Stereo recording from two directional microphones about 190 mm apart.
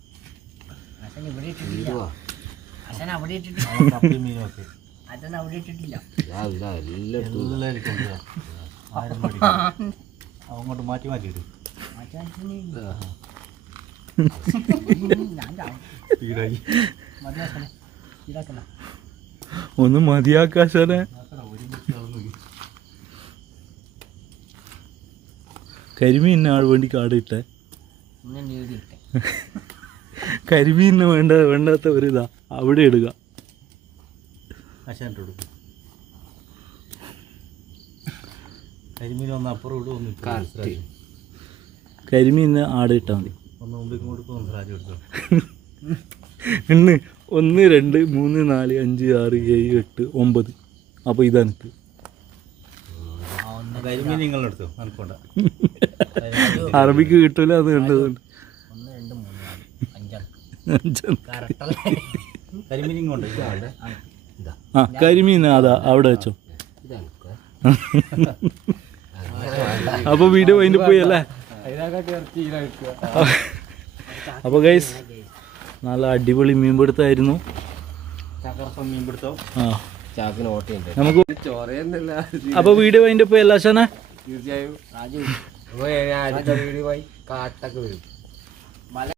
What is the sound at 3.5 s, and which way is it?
Speech, 15° right (ahead or behind).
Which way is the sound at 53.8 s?
35° right (ahead or behind).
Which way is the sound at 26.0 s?
30° right (ahead or behind).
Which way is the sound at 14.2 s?
20° right (ahead or behind).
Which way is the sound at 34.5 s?
25° right (ahead or behind).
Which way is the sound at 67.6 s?
35° right (ahead or behind).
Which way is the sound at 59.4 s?
15° right (ahead or behind).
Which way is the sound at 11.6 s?
20° right (ahead or behind).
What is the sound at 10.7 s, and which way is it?
Speech, 15° right (ahead or behind).